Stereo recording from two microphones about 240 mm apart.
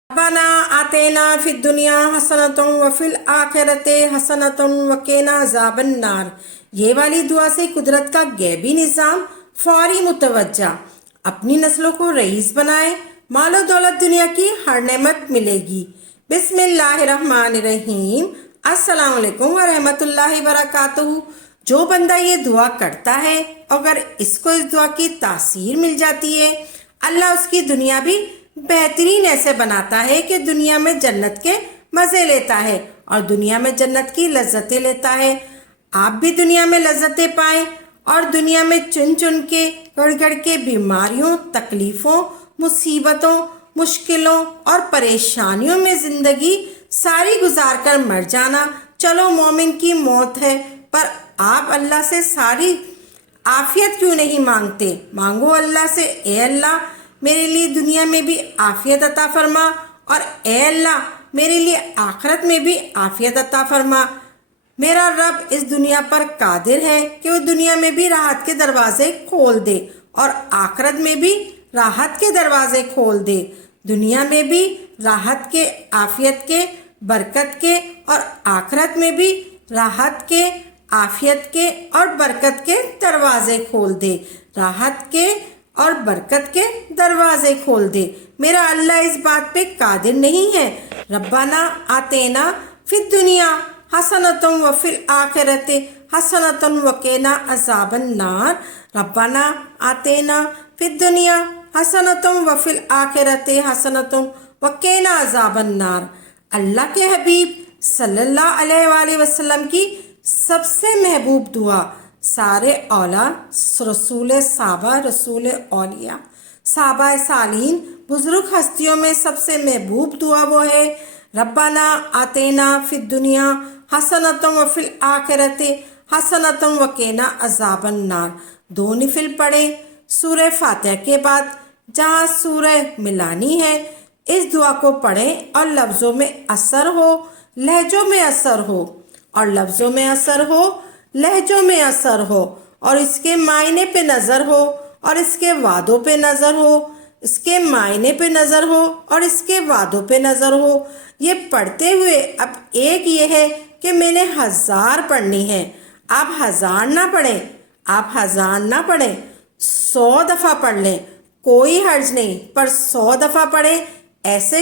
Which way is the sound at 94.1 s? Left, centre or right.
Left.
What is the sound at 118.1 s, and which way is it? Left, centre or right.
A woman's voice, left.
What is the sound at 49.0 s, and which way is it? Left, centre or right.
Speech, left.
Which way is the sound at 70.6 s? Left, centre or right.
Left.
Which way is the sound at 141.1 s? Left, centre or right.
Left.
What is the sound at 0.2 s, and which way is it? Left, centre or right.
A woman's voice, left.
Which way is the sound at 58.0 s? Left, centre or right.
Left.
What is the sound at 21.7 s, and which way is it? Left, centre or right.
A woman's voice, left.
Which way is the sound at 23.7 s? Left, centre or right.
Left.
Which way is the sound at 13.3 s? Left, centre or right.
Left.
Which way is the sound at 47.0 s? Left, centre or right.
Left.